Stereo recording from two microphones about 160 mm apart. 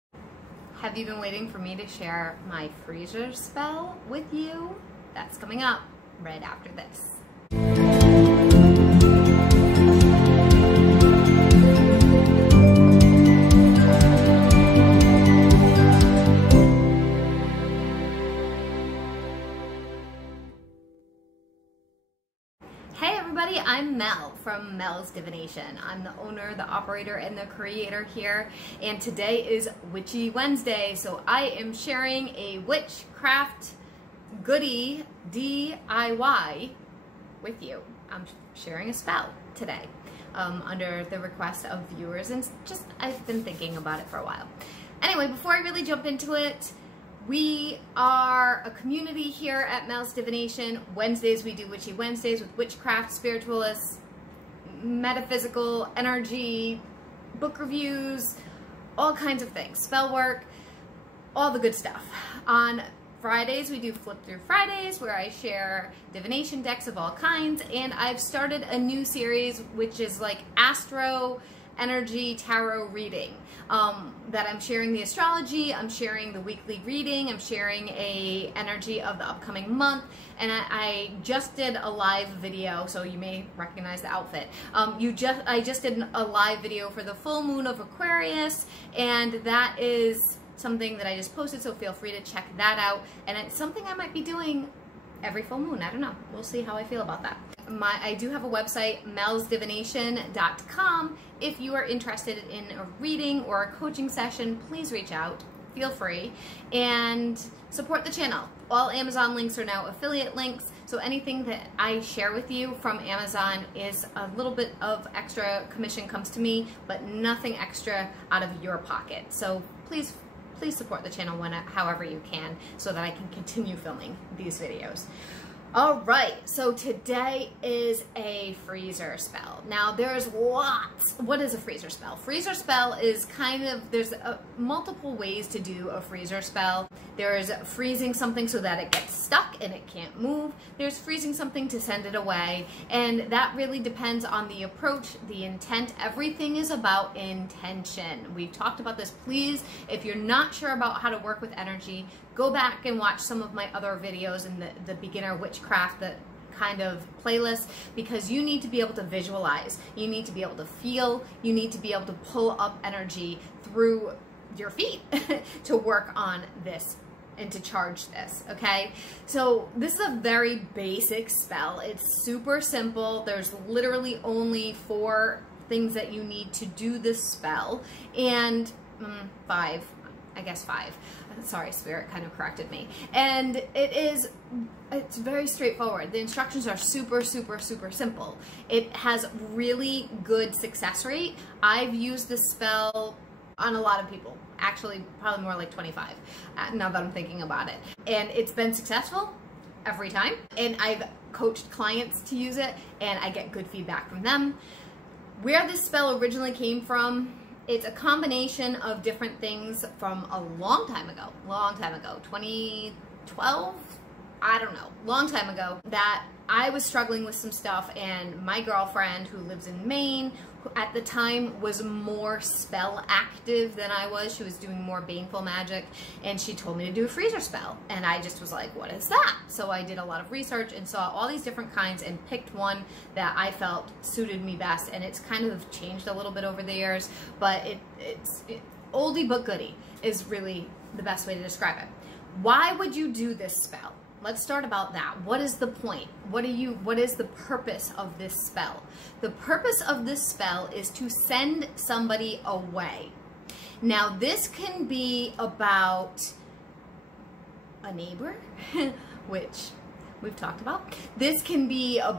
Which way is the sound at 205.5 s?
5° right (ahead or behind).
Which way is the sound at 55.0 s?
5° right (ahead or behind).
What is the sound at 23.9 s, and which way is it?
A woman's voice, 5° right (ahead or behind).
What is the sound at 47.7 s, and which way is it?
A woman's voice, 5° right (ahead or behind).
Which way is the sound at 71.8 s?
Centre (ahead or behind).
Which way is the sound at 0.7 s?
Centre (ahead or behind).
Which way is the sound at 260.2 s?
5° right (ahead or behind).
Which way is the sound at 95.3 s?
5° right (ahead or behind).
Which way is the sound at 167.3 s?
5° right (ahead or behind).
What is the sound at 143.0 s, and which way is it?
A woman's voice, 5° right (ahead or behind).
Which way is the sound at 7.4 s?
Centre (ahead or behind).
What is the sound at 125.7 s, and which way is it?
A woman's voice, 5° right (ahead or behind).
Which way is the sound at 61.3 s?
5° right (ahead or behind).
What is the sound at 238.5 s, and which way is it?
A woman's voice, 5° right (ahead or behind).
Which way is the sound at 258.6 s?
Centre (ahead or behind).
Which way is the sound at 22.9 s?
5° right (ahead or behind).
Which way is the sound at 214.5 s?
5° right (ahead or behind).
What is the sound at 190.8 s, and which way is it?
A woman's voice, 5° right (ahead or behind).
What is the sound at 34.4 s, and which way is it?
A woman's voice, 5° right (ahead or behind).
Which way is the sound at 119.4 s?
5° right (ahead or behind).